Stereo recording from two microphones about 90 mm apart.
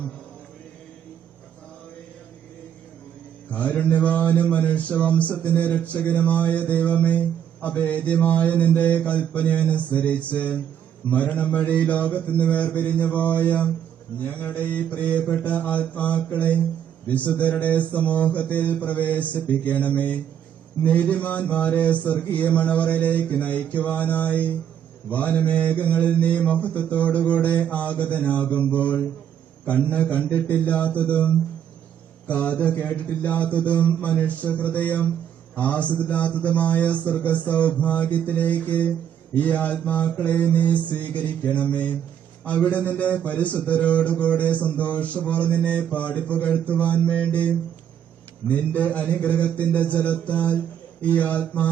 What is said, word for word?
കാരുണ്യവാനും മനുഷ്യവംശത്തിന്റെ രക്ഷകനുമായ ദൈവമേ, അഭേദ്യമായ നിന്റെ കൽപ്പനയനുസരിച്ച് മരണം വഴി ലോകത്തിന് വേർപിരിഞ്ഞു പോയ ഞങ്ങളുടെ ഈ പ്രിയപ്പെട്ട ആത്മാക്കളെ വിശുദ്ധരുടെ സമൂഹത്തിൽ പ്രവേശിപ്പിക്കണമേ. നീതിമാന്മാരെ സ്വർഗീയ മണവറയിലേക്ക് നയിക്കുവാനായി വാനമേഘങ്ങളിൽ നീ മഹത്വത്തോടുകൂടെ ആഗതനാകുമ്പോൾ കണ്ണ് കണ്ടിട്ടില്ലാത്തതും കാത് കേട്ടിട്ടില്ലാത്തതും മനുഷ്യ ഹൃദയം ആസ്വദില്ലാത്തതുമായ സ്വർഗ സൗഭാഗ്യത്തിലേക്ക് ഈ ആത്മാക്കളെ നീ സ്വീകരിക്കണമേ. അവിടെ നിന്റെ പരിശുദ്ധരോടുകൂടെ സന്തോഷപൂർവ്വം നിന്നെ പാടിപ്പുകഴ്ത്തുവാൻ വേണ്ടി നിന്റെ അനുഗ്രഹത്തിന്റെ ജലത്താൽ ഈ ആത്മാ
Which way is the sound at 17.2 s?
15° left (ahead or behind).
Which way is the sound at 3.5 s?
15° left (ahead or behind).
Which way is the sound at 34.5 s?
15° left (ahead or behind).